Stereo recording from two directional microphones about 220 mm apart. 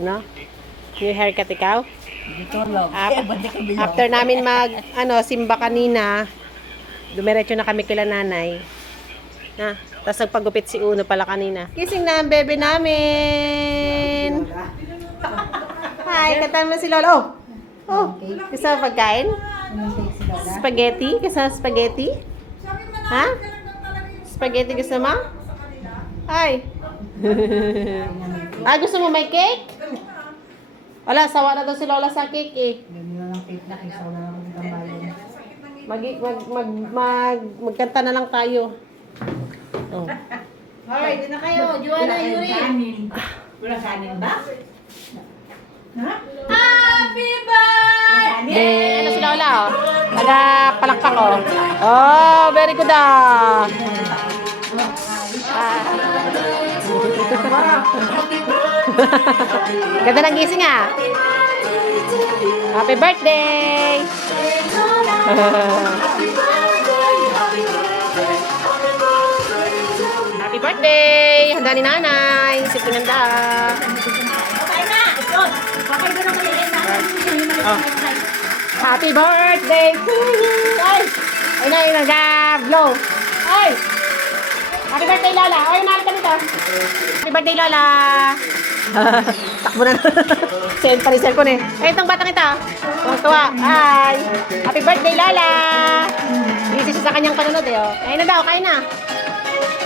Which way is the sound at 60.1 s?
5° right (ahead or behind).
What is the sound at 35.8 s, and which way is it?
A woman's voice, 10° right (ahead or behind).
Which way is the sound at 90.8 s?
20° left (ahead or behind).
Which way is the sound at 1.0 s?
10° right (ahead or behind).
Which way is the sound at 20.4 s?
5° right (ahead or behind).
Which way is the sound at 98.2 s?
10° right (ahead or behind).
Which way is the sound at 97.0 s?
5° left (ahead or behind).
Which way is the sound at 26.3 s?
5° left (ahead or behind).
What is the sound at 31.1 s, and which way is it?
A woman's voice, 15° right (ahead or behind).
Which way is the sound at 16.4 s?
10° left (ahead or behind).